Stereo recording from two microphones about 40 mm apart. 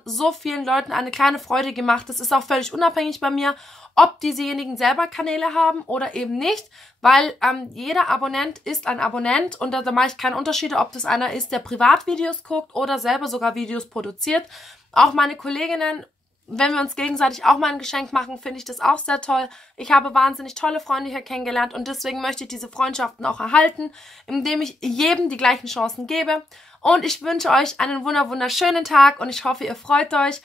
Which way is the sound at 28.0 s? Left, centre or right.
Centre.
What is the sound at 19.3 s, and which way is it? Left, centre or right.
A woman's voice, centre.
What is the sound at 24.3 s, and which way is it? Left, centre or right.
Speech, centre.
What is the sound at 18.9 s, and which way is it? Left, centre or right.
Speech, left.